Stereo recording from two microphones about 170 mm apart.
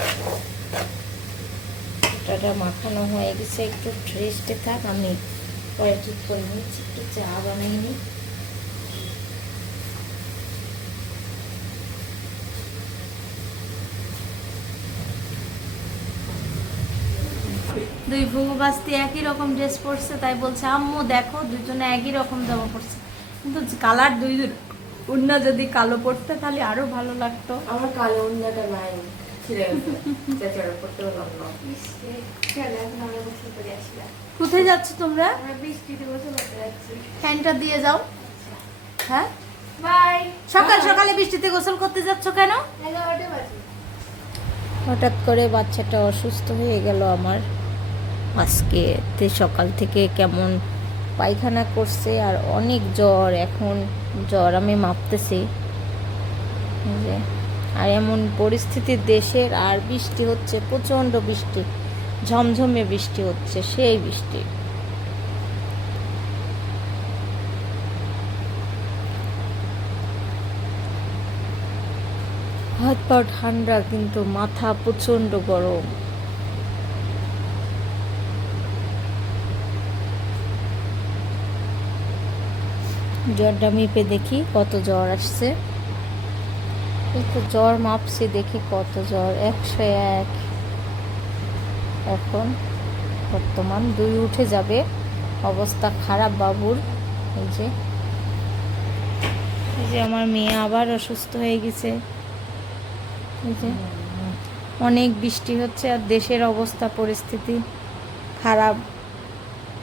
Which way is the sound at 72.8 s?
25° left (ahead or behind).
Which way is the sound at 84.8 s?
20° left (ahead or behind).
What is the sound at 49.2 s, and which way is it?
Speech, 60° left (ahead or behind).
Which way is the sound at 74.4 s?
5° right (ahead or behind).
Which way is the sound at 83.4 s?
40° left (ahead or behind).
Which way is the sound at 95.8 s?
20° left (ahead or behind).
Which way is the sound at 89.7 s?
5° left (ahead or behind).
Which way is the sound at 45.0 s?
20° left (ahead or behind).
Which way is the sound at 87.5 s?
5° left (ahead or behind).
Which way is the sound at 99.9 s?
Centre (ahead or behind).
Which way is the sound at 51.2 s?
15° left (ahead or behind).